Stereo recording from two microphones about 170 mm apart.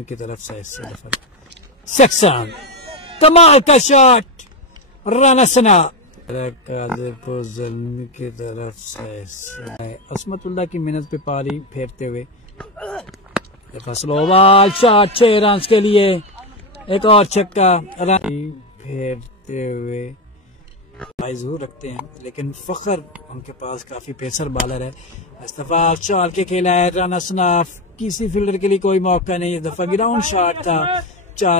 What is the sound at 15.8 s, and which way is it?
Speech, 35° left (ahead or behind).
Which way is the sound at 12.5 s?
5° left (ahead or behind).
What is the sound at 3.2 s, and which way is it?
Speech, 35° left (ahead or behind).